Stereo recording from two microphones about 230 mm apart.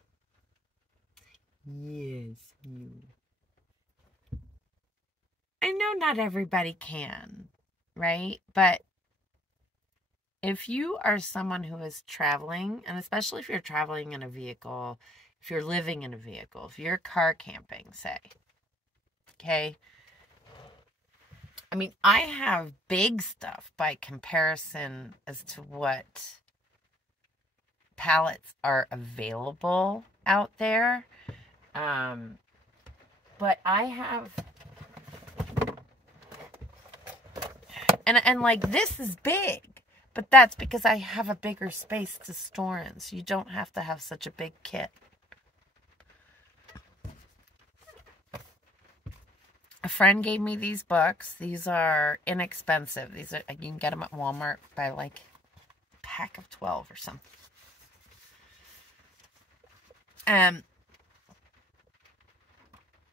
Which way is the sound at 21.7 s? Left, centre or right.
Centre.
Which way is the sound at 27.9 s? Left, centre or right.
Centre.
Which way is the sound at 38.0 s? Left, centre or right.
Centre.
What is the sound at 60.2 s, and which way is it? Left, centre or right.
Speech, centre.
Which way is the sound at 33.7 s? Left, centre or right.
Centre.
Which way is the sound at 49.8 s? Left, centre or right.
Centre.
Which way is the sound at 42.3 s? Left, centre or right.
Centre.